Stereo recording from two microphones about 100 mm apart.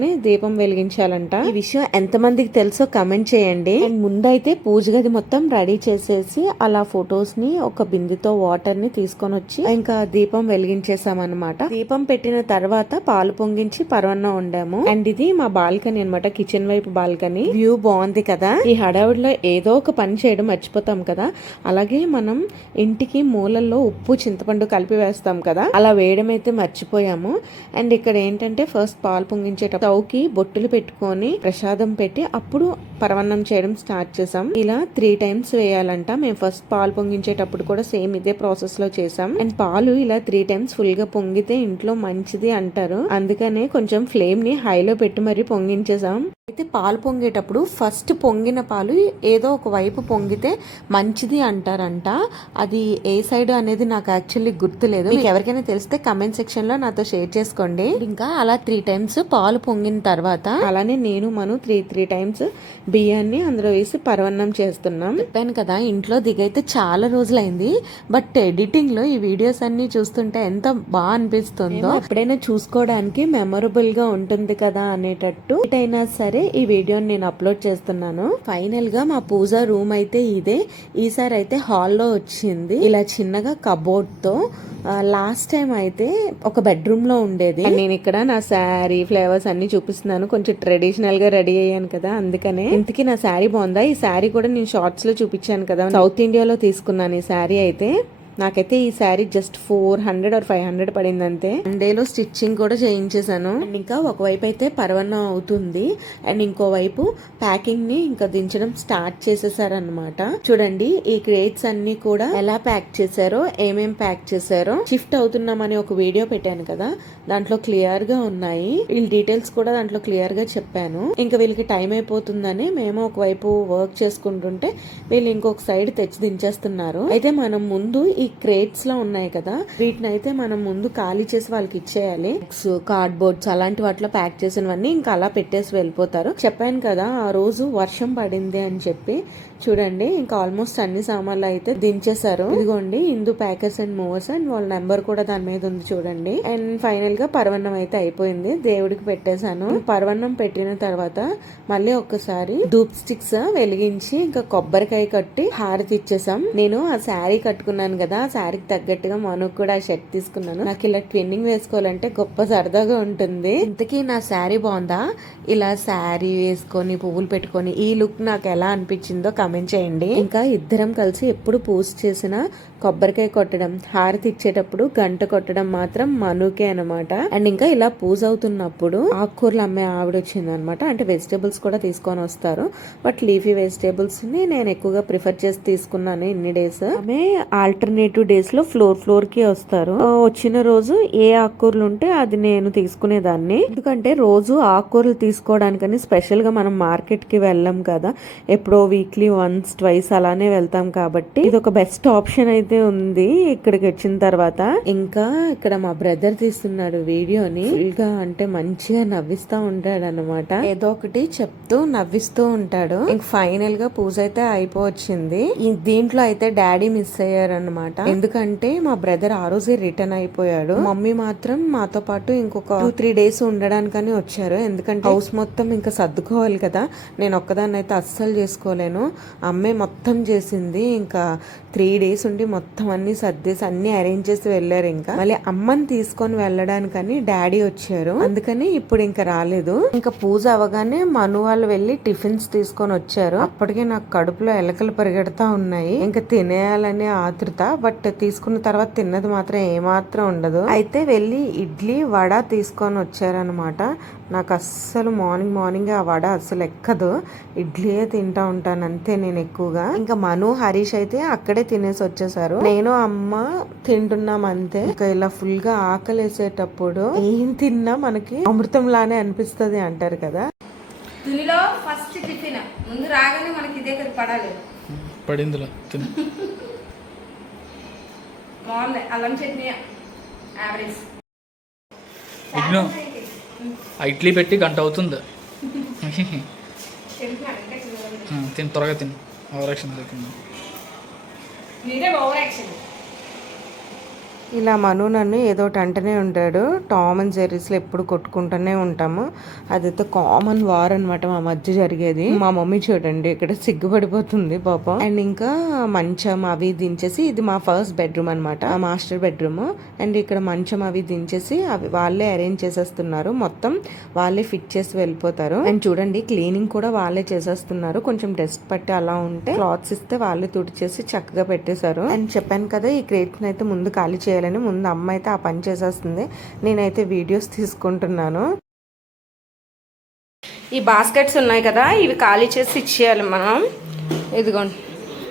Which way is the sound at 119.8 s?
35° right (ahead or behind).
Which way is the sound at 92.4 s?
45° right (ahead or behind).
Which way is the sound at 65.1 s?
50° right (ahead or behind).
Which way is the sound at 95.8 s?
25° right (ahead or behind).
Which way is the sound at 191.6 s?
25° right (ahead or behind).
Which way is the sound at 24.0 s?
30° right (ahead or behind).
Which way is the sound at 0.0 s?
35° right (ahead or behind).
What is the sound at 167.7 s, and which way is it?
A woman's voice, 35° right (ahead or behind).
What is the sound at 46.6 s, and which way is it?
A woman's voice, 45° right (ahead or behind).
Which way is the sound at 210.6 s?
55° right (ahead or behind).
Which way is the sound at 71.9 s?
45° right (ahead or behind).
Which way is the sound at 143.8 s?
30° right (ahead or behind).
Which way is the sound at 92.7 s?
30° right (ahead or behind).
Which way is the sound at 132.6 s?
45° right (ahead or behind).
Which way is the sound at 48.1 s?
45° right (ahead or behind).